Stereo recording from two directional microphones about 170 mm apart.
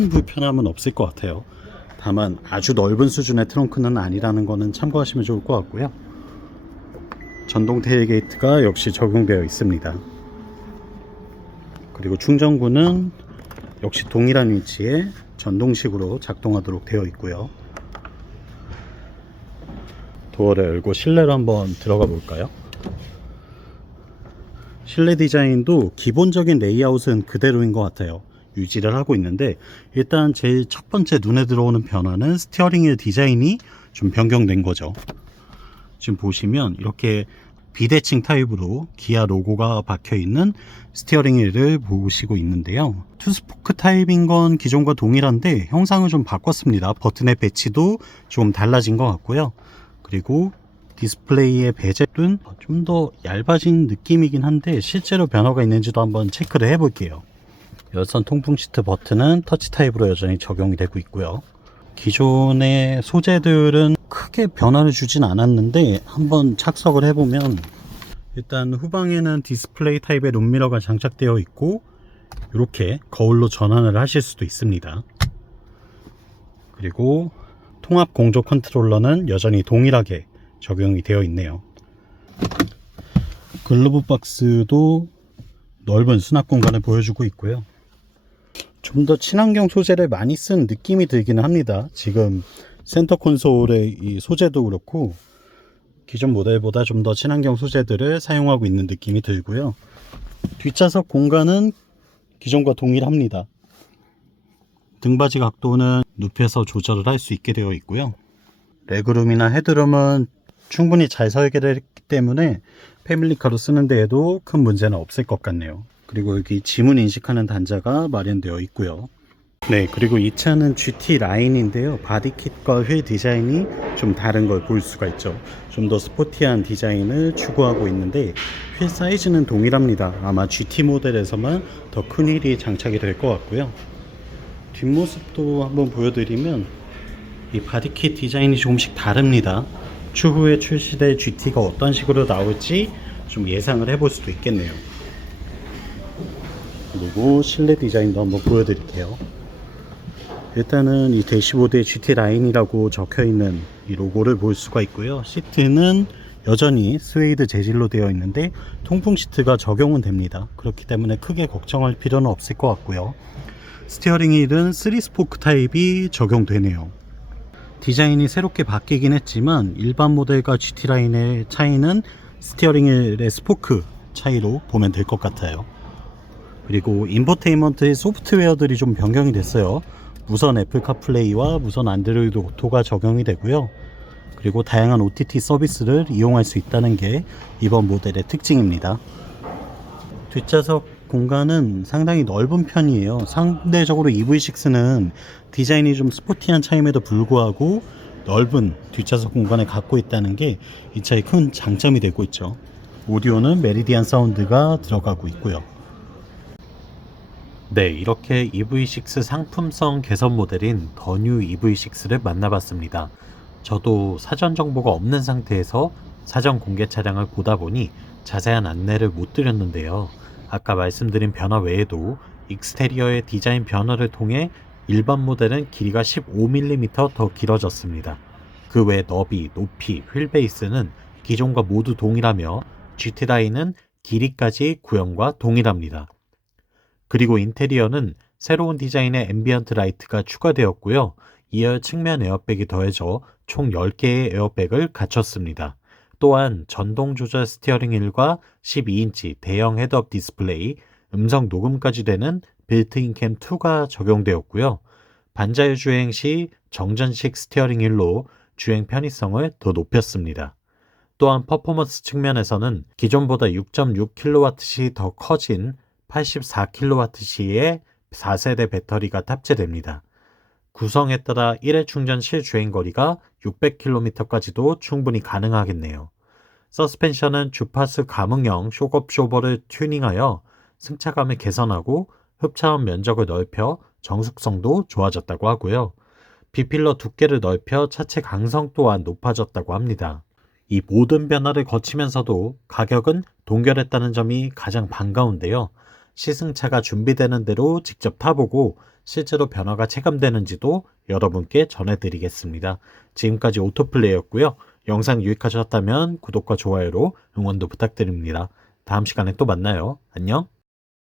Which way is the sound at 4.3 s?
15° left (ahead or behind).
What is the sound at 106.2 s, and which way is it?
Speech, 40° left (ahead or behind).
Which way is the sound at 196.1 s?
35° left (ahead or behind).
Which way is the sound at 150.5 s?
20° right (ahead or behind).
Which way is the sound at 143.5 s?
10° left (ahead or behind).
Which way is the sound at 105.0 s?
30° left (ahead or behind).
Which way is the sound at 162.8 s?
5° left (ahead or behind).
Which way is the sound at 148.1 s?
25° right (ahead or behind).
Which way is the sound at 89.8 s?
5° right (ahead or behind).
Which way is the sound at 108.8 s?
5° left (ahead or behind).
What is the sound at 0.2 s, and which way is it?
Speech, 40° left (ahead or behind).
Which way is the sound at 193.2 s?
25° right (ahead or behind).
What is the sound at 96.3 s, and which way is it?
Speech, 40° right (ahead or behind).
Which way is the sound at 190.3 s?
10° right (ahead or behind).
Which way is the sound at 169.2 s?
90° left.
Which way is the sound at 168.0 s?
10° left (ahead or behind).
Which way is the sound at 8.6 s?
20° left (ahead or behind).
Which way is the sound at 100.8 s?
20° left (ahead or behind).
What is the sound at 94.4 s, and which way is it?
Speech, 20° left (ahead or behind).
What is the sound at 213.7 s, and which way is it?
Speech, centre (ahead or behind).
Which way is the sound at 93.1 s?
25° left (ahead or behind).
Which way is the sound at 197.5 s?
25° left (ahead or behind).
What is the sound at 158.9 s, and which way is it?
Speech, 30° left (ahead or behind).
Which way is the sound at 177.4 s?
Centre (ahead or behind).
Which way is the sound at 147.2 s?
20° right (ahead or behind).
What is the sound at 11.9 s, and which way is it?
Speech, 20° left (ahead or behind).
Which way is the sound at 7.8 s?
25° left (ahead or behind).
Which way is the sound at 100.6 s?
35° left (ahead or behind).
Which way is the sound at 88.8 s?
25° left (ahead or behind).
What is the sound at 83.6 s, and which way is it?
Speech, 25° right (ahead or behind).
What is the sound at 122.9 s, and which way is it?
Speech, centre (ahead or behind).